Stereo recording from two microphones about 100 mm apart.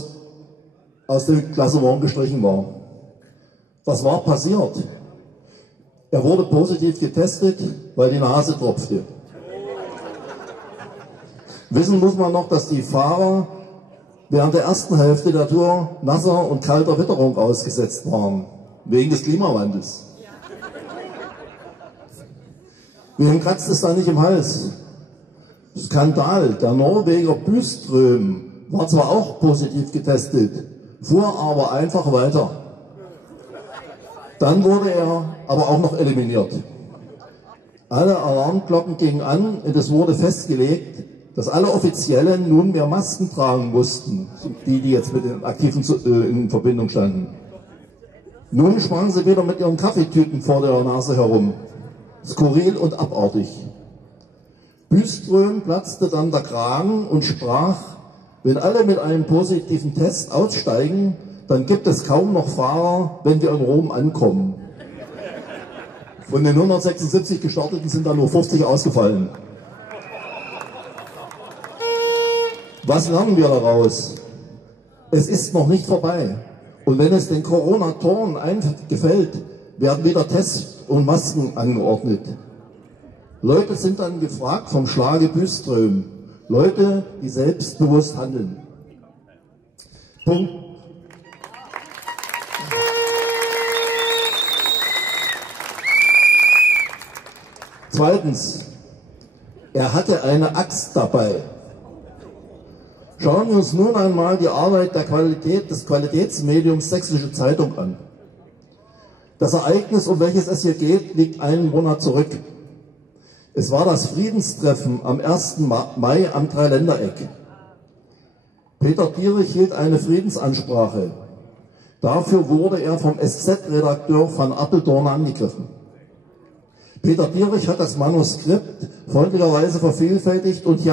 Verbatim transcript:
aus dem Klassement gestrichen war. Was war passiert? Er wurde positiv getestet, weil die Nase tropfte. Wissen muss man noch, dass die Fahrer während der ersten Hälfte der Tour nasser und kalter Witterung ausgesetzt waren, wegen des Klimawandels. Wem kratzt es da nicht im Hals? Skandal, der Norweger Byström war zwar auch positiv getestet, fuhr aber einfach weiter. Dann wurde er aber auch noch eliminiert. Alle Alarmglocken gingen an und es wurde festgelegt, dass alle Offiziellen nunmehr Masken tragen mussten, die, die jetzt mit den Aktiven in Verbindung standen. Nun schwangen sie wieder mit ihren Kaffeetüten vor der Nase herum. Skurril und abartig. Byström platzte dann der Kragen und sprach, wenn alle mit einem positiven Test aussteigen, dann gibt es kaum noch Fahrer, wenn wir in Rom ankommen. Von den hundertsechsundsiebzig Gestarteten sind dann nur fünfzig ausgefallen. Was lernen wir daraus? Es ist noch nicht vorbei. Und wenn es den Corona-Toren gefällt, werden wieder Tests und Masken angeordnet. Leute sind dann gefragt vom Schlage Byström. Leute, die selbstbewusst handeln. Punkt. Zweitens, er hatte eine Axt dabei. Schauen wir uns nun einmal die Arbeit der Qualität, des Qualitätsmediums Sächsische Zeitung an. Das Ereignis, um welches es hier geht, liegt einen Monat zurück. Es war das Friedenstreffen am ersten Mai am Dreiländereck. Peter Dierich hielt eine Friedensansprache. Dafür wurde er vom S Z-Redakteur van Apeldoorn angegriffen. Peter Dierich hat das Manuskript freundlicherweise vervielfältigt und hier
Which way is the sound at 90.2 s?
25° left (ahead or behind).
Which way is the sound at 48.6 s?
25° left (ahead or behind).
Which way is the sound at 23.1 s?
25° left (ahead or behind).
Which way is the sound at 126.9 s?
25° left (ahead or behind).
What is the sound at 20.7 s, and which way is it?
Chatter, 25° left (ahead or behind).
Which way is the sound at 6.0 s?
25° left (ahead or behind).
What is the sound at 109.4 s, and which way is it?
A man's voice, 25° left (ahead or behind).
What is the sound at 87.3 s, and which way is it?
A man's voice, 25° left (ahead or behind).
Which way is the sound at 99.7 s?
25° left (ahead or behind).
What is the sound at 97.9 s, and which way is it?
A man's voice, 25° left (ahead or behind).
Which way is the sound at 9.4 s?
25° left (ahead or behind).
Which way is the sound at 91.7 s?
25° right (ahead or behind).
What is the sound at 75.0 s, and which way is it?
A man's voice, 25° left (ahead or behind).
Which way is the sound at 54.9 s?
25° left (ahead or behind).